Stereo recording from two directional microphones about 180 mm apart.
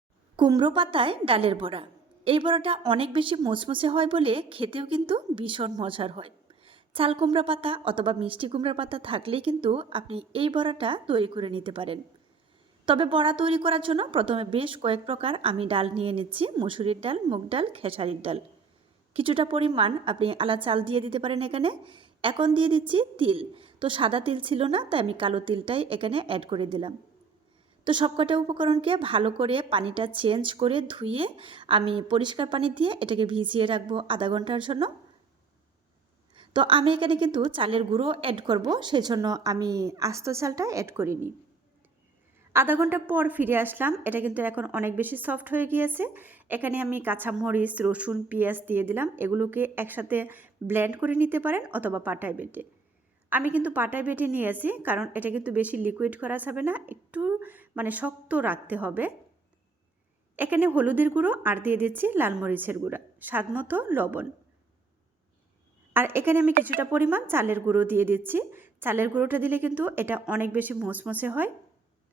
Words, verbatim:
কুমড়ো পাতায় ডালের বড়া। এই বড়াটা অনেক বেশি মুচমুচে হয় বলে খেতেও কিন্তু ভীষণ মজার হয়। চাল কুমড়া পাতা অথবা মিষ্টি কুমড়ার পাতা থাকলেই কিন্তু আপনি এই বড়াটা তৈরি করে নিতে পারেন। তবে বড়া তৈরি করার জন্য প্রথমে বেশ কয়েক প্রকার আমি ডাল নিয়ে নিচ্ছি। মসুরির ডাল, মুগ ডাল, খেসারির ডাল। কিছুটা পরিমাণ আপনি আলা চাল দিয়ে দিতে পারেন এখানে। এখন দিয়ে দিচ্ছি তিল। তো সাদা তিল ছিল না, তাই আমি কালো তিলটাই এখানে অ্যাড করে দিলাম। তো সবকটা উপকরণকে ভালো করে পানিটা চেঞ্জ করে ধুয়ে আমি পরিষ্কার পানি দিয়ে এটাকে ভিজিয়ে রাখবো আধা ঘন্টার জন্য। তো আমি এখানে কিন্তু চালের গুঁড়ো অ্যাড করব, সেজন্য আমি আস্ত চালটা অ্যাড করিনি। আধা ঘন্টা পর ফিরে আসলাম। এটা কিন্তু এখন অনেক বেশি সফট হয়ে গিয়েছে। এখানে আমি কাঁচামরিচ, রসুন, পেঁয়াজ দিয়ে দিলাম। এগুলোকে একসাথে ব্লেন্ড করে নিতে পারেন অথবা পাটায় বেটে। আমি কিন্তু পাটায় বেটে নিয়েছি, কারণ এটা কিন্তু বেশি লিকুইড করা যাবে না, একটু মানে শক্ত রাখতে হবে। এখানে হলুদের গুঁড়ো আর দিয়ে দিচ্ছি লাল মরিচের গুঁড়া, স্বাদ মতো লবণ। আর এখানে আমি কিছুটা পরিমাণ চালের গুঁড়ো দিয়ে দিচ্ছি। চালের গুঁড়োটা দিলে কিন্তু এটা অনেক বেশি মুচমুচে হয়।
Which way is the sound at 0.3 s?
25° right (ahead or behind).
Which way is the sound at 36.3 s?
30° right (ahead or behind).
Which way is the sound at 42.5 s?
10° right (ahead or behind).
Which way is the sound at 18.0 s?
30° right (ahead or behind).